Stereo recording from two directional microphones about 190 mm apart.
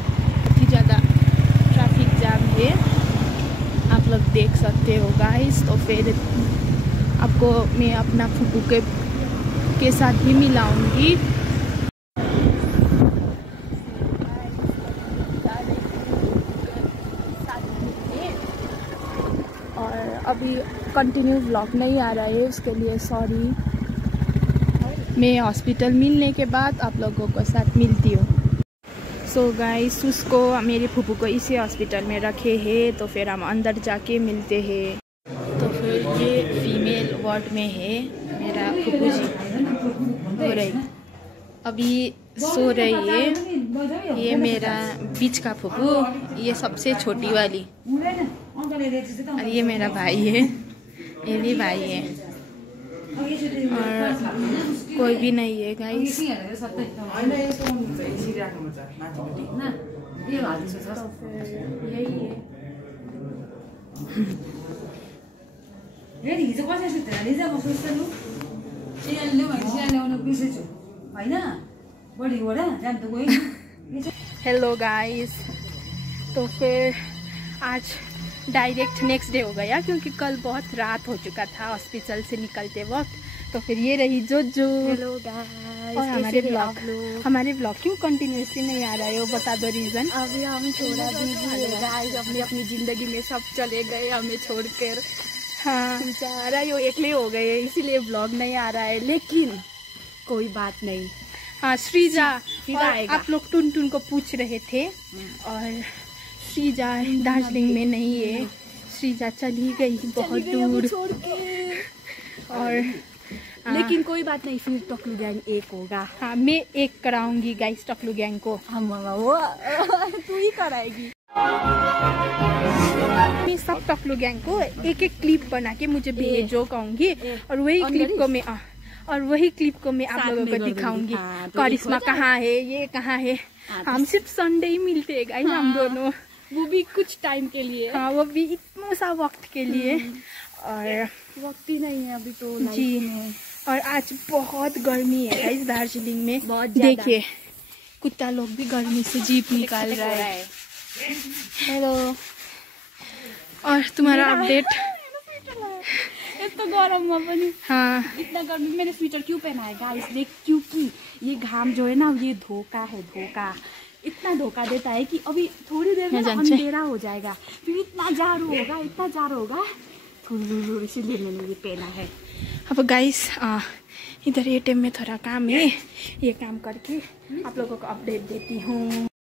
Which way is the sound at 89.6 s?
5° right (ahead or behind).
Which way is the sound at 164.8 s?
35° right (ahead or behind).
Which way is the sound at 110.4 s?
20° right (ahead or behind).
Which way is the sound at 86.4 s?
10° right (ahead or behind).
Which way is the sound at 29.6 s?
5° right (ahead or behind).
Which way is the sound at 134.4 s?
Centre (ahead or behind).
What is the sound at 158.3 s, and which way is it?
Speech, 35° right (ahead or behind).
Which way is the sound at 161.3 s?
30° right (ahead or behind).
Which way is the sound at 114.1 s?
25° right (ahead or behind).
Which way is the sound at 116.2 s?
5° left (ahead or behind).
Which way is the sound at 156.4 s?
30° right (ahead or behind).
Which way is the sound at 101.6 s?
Centre (ahead or behind).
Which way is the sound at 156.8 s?
35° right (ahead or behind).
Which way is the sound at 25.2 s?
Centre (ahead or behind).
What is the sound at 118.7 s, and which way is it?
Speech, 20° right (ahead or behind).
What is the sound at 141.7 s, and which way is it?
Speech, 20° right (ahead or behind).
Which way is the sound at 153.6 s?
Centre (ahead or behind).